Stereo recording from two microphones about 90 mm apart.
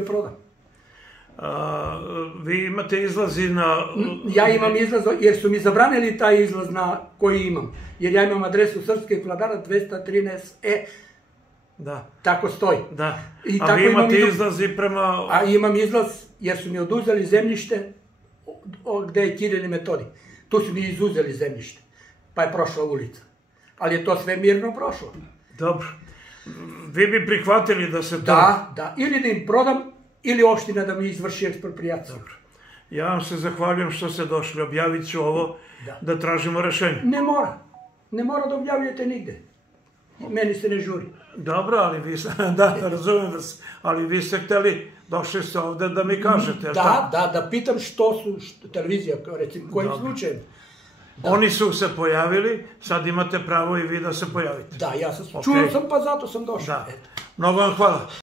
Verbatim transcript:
proda. Uh, vi imate izlazi na... Ja imam izlaz, jer su mi zabranili taj izlaz na koji imam. Jer ja imam adresu Srpske Vladara dvesta trinaest E. Da. Tako stoji. Da. I a tako vi imate imam izlazi prema... A imam izlaz jer su mi oduzeli zemljište gde je Kiril i Metodij. Tu su mi izuzeli zemljište. Pa je prošla ulica. Ali je to sve mirno prošlo. Dobro. Vi bi prihvatili da se to... Da, da. Ili da im prodam, ili opština da mi izvrši eksproprijaciju. Dobro. Ja vam se zahvaljujem što ste došli. Objavit ću ovo da tražimo rešenje. Ne mora. Ne mora da objavljujete nigde. Meni se ne žuri. Dobro, ali vi ste... Da, razumijem vas. Ali vi ste hteli, došli ste ovde da mi kažete. Da, da, da pitam što su televizija, recimo, kojim slučajem. Oni su se pojavili, sad imate pravo i vi da se pojavite. Da, ja sam čuo sam, pa zato sam došao. Mnogo vam hvala.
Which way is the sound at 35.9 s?
15° left (ahead or behind).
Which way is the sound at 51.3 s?
35° right (ahead or behind).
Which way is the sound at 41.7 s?
30° right (ahead or behind).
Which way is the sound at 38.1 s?
20° left (ahead or behind).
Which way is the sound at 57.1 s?
50° right (ahead or behind).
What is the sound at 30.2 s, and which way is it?
A man's voice, 5° left (ahead or behind).